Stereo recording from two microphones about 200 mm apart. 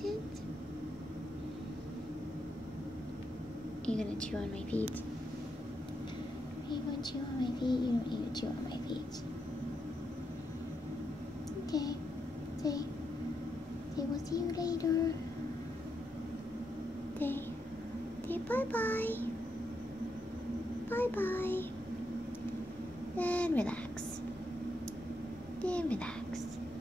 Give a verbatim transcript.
it? You're gonna chew on my feet. Are you gonna chew on my feet? You don't need to chew on my feet. Okay. Say, say we'll see you later. Say, say bye bye. Bye bye. And relax. Then relax.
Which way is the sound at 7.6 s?
20° left (ahead or behind).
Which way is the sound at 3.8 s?
5° left (ahead or behind).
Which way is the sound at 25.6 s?
5° left (ahead or behind).